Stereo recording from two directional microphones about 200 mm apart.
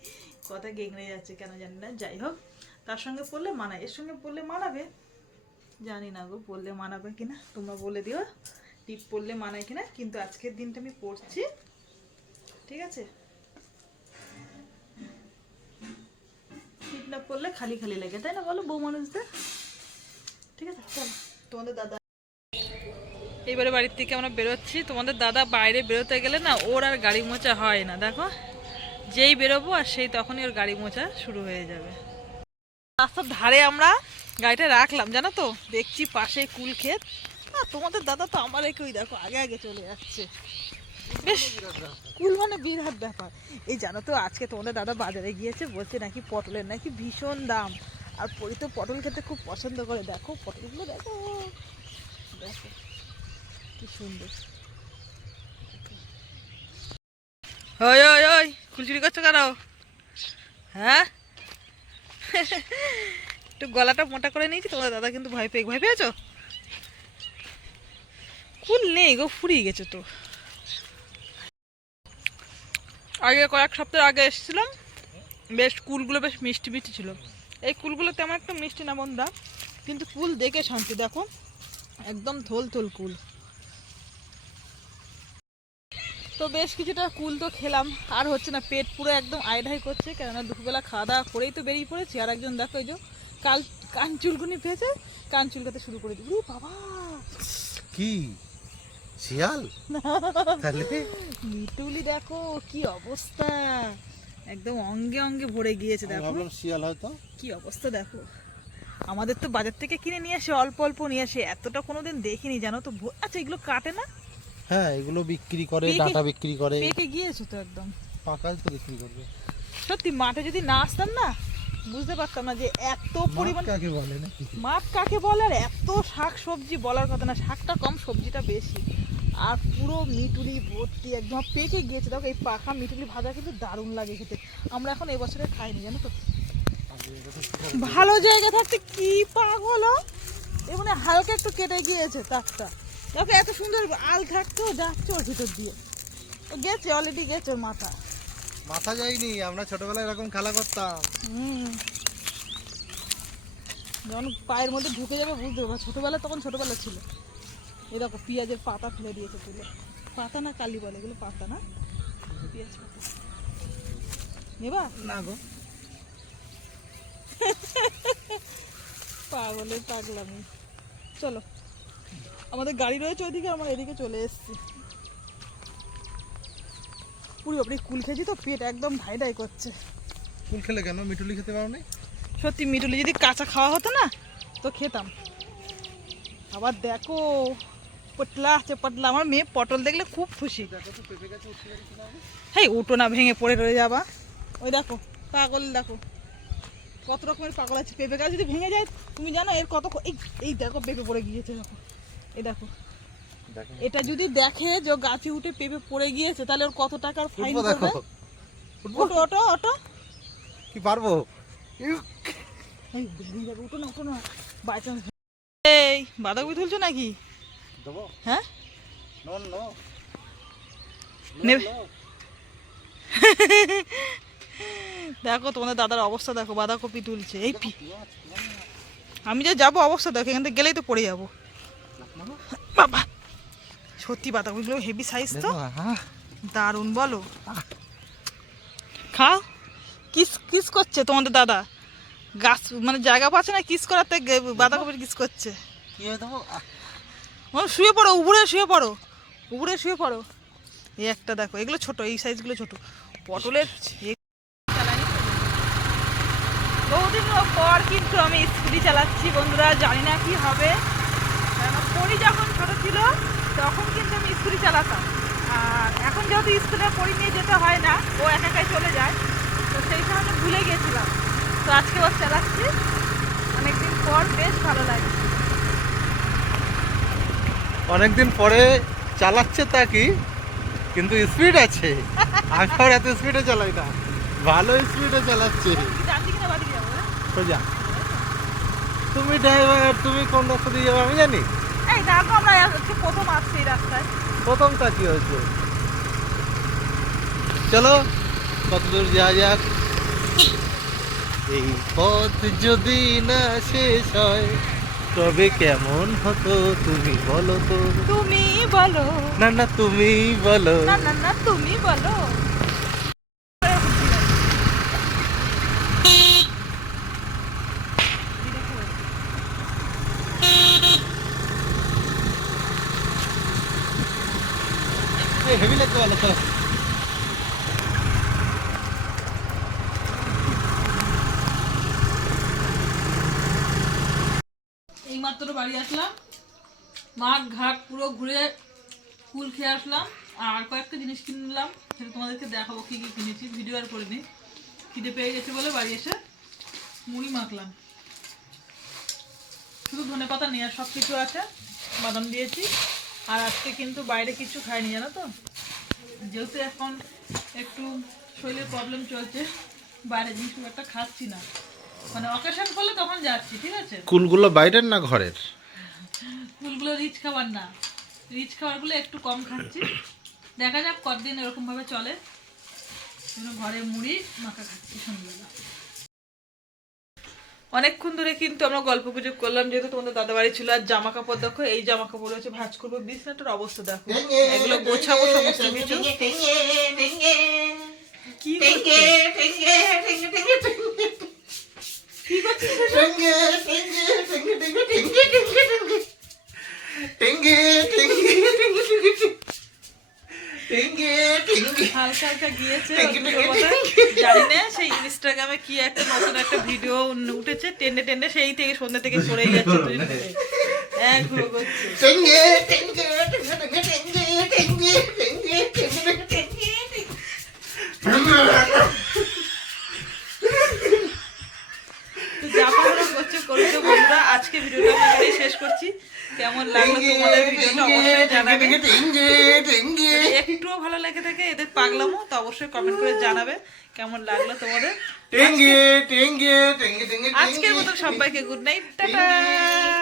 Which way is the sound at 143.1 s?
40° left (ahead or behind).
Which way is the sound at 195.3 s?
45° left (ahead or behind).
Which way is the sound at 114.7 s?
45° left (ahead or behind).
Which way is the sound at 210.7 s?
5° right (ahead or behind).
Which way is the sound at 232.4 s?
Centre (ahead or behind).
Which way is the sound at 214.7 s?
25° left (ahead or behind).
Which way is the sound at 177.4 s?
20° left (ahead or behind).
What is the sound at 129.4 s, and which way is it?
Speech, 20° left (ahead or behind).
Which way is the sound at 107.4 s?
50° left (ahead or behind).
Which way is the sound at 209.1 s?
30° left (ahead or behind).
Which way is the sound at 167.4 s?
35° left (ahead or behind).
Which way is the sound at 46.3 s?
10° left (ahead or behind).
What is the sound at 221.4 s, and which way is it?
Speech, 10° left (ahead or behind).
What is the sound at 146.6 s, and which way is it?
Speech, 20° left (ahead or behind).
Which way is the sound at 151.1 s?
25° left (ahead or behind).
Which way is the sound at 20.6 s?
5° left (ahead or behind).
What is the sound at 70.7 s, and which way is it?
Rodents, 55° left (ahead or behind).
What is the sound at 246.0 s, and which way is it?
Speech, 10° left (ahead or behind).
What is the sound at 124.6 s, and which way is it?
Speech, 15° left (ahead or behind).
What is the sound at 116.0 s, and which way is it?
Speech, 25° left (ahead or behind).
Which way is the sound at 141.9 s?
20° left (ahead or behind).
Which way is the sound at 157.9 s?
25° left (ahead or behind).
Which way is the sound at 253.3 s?
30° right (ahead or behind).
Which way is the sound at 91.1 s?
20° left (ahead or behind).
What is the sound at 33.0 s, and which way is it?
Speech, 5° right (ahead or behind).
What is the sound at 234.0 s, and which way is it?
Speech, centre (ahead or behind).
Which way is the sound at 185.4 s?
35° left (ahead or behind).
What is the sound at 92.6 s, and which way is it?
Speech, 25° left (ahead or behind).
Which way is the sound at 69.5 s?
20° left (ahead or behind).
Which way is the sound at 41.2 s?
5° left (ahead or behind).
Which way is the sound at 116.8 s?
20° left (ahead or behind).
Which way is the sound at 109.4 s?
10° left (ahead or behind).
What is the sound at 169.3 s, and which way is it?
Speech, 30° left (ahead or behind).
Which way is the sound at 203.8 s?
25° left (ahead or behind).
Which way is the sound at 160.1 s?
40° left (ahead or behind).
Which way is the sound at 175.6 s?
15° right (ahead or behind).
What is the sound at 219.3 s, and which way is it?
Speech, 15° left (ahead or behind).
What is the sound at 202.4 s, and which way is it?
Speech, 40° left (ahead or behind).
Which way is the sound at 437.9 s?
5° left (ahead or behind).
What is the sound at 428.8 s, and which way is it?
Speech, 15° left (ahead or behind).